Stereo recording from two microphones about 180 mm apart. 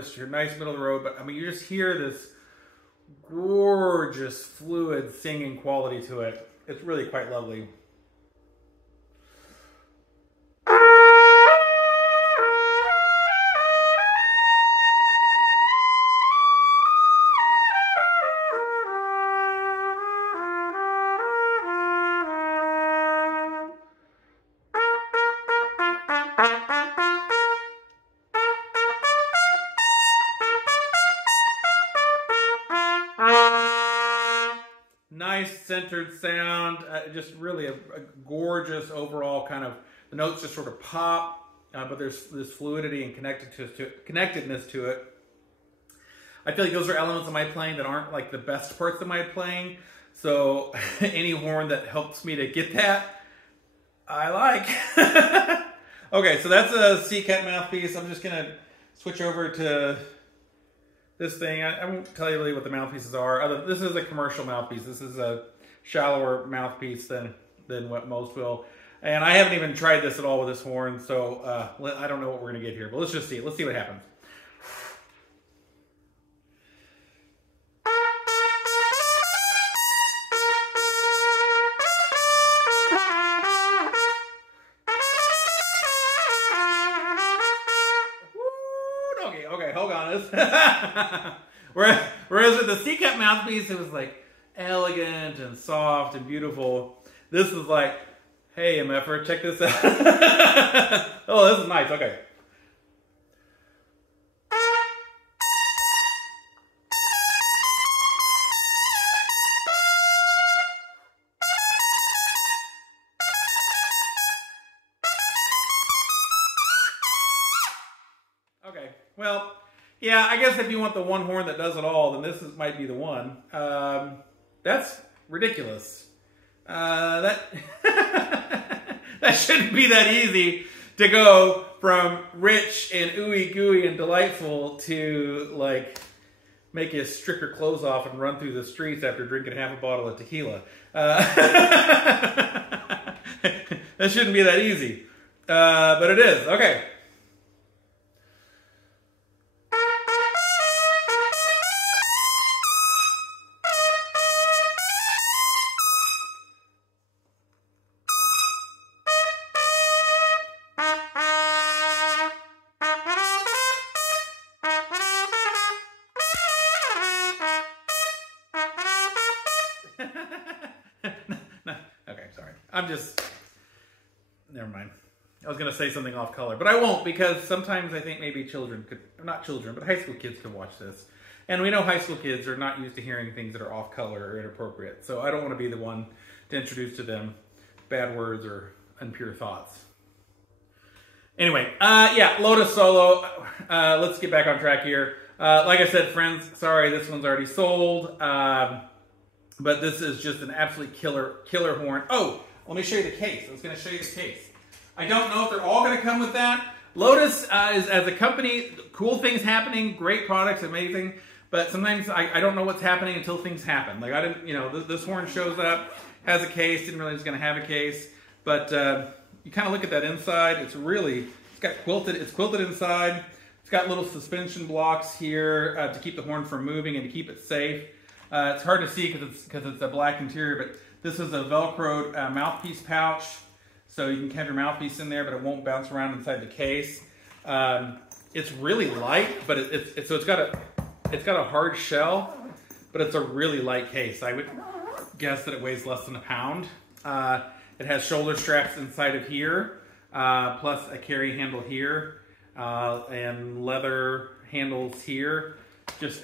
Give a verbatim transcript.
You're nice middle of the road, but I mean, you just hear this gorgeous, fluid singing quality to it. It's really quite lovely. Nice centered sound, uh, just really a, a gorgeous overall kind of, the notes just sort of pop, uh, but there's this fluidity and connected to, to, connectedness to it. I feel like those are elements of my playing that aren't like the best parts of my playing, so any horn that helps me to get that, I like. Okay, so that's a C-cut mouthpiece. I'm just gonna switch over to this thing. I, I won't tell you really what the mouthpieces are. Other, this is a commercial mouthpiece. This is a shallower mouthpiece than, than what most will. And I haven't even tried this at all with this horn, so uh, I don't know what we're gonna get here, but let's just see. Let's see what happens. Woo, okay, okay, hold on. Whereas with the C-cut mouthpiece, it was like elegant and soft and beautiful. This is like, hey, M F R, check this out. Oh, this is nice. Okay. Okay. Well, yeah, I guess if you want the one horn that does it all, then this is, might be the one. Um, that's ridiculous. Uh, that that shouldn't be that easy to go from rich and ooey gooey and delightful to like make you strip your clothes off and run through the streets after drinking half a bottle of tequila. Uh, that shouldn't be that easy, uh, but it is. Okay. No, okay, sorry. I'm just, never mind. I was going to say something off color, but I won't, because sometimes I think maybe children could, not children, but high school kids could watch this. And we know high school kids are not used to hearing things that are off color or inappropriate. So I don't want to be the one to introduce to them bad words or impure thoughts. Anyway, uh, yeah, Lotus Solo. Uh, let's get back on track here. Uh, like I said, friends, sorry, this one's already sold. Um, But this is just an absolutely killer, killer horn. Oh, let me show you the case. I was going to show you the case. I don't know if they're all going to come with that. Lotus uh, is, as a company, cool things happening, great products, amazing. But sometimes I, I don't know what's happening until things happen. Like I didn't, you know, this, this horn shows up, has a case, didn't realize it was going to have a case. But uh, you kind of look at that inside. It's really, it's got quilted, it's quilted inside. It's got little suspension blocks here uh, to keep the horn from moving and to keep it safe. Uh, it's hard to see because it's, because it's a black interior, but this is a Velcroed uh, mouthpiece pouch. So you can have your mouthpiece in there, but it won't bounce around inside the case. Um, it's really light, but it, it's, it's, so it's got, a, it's got a hard shell, but it's a really light case. I would guess that it weighs less than a pound. Uh, it has shoulder straps inside of here, uh, plus a carry handle here, uh, and leather handles here. Just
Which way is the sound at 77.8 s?
15° left (ahead or behind).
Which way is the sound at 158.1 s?
15° left (ahead or behind).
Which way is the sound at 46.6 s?
10° left (ahead or behind).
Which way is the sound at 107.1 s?
20° left (ahead or behind).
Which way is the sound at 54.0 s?
10° left (ahead or behind).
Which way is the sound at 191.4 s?
10° left (ahead or behind).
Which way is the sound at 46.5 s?
10° left (ahead or behind).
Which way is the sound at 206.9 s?
10° left (ahead or behind).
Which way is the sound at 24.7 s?
15° left (ahead or behind).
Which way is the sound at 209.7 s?
10° left (ahead or behind).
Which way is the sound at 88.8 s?
5° left (ahead or behind).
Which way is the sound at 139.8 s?
5° left (ahead or behind).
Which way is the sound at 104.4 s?
15° left (ahead or behind).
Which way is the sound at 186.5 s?
10° left (ahead or behind).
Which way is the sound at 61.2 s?
5° left (ahead or behind).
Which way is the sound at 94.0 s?
10° left (ahead or behind).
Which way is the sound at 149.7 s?
15° left (ahead or behind).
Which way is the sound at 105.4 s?
15° left (ahead or behind).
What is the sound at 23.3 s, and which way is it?
Brass instrument, 15° left (ahead or behind).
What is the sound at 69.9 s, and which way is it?
Speech, 5° left (ahead or behind).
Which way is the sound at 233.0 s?
5° left (ahead or behind).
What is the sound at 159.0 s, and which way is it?
Trumpet, 15° left (ahead or behind).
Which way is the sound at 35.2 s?
10° left (ahead or behind).